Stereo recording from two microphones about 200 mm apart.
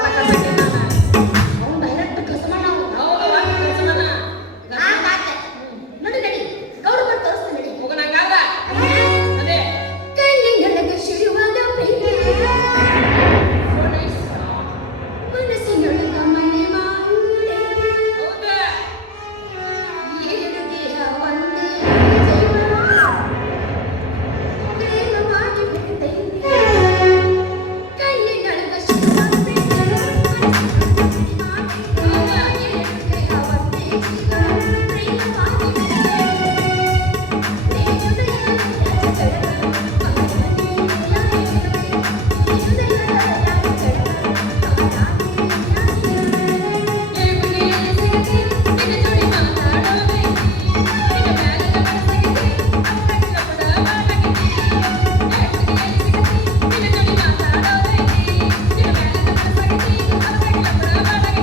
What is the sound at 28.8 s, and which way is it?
Music, 30° left (ahead or behind).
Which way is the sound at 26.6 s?
35° left (ahead or behind).